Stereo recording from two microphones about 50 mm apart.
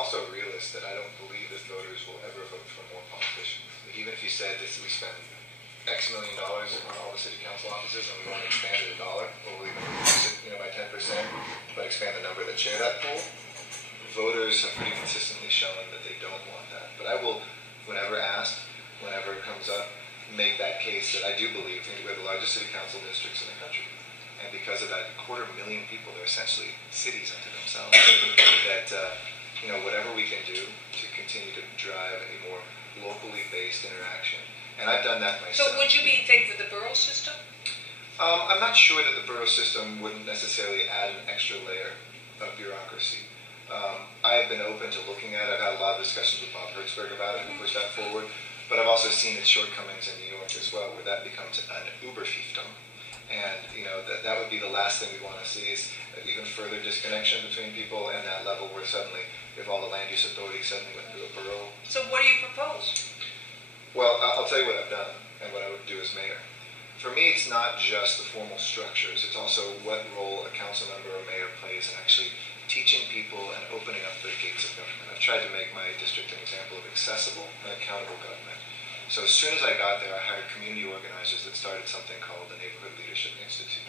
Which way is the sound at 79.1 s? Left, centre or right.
Left.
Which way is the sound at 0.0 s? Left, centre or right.
Left.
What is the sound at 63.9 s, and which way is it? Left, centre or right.
A man's voice, left.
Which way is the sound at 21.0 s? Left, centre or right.
Left.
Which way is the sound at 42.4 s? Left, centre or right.
Left.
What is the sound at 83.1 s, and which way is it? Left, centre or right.
A man's voice, left.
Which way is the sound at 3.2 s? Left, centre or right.
Left.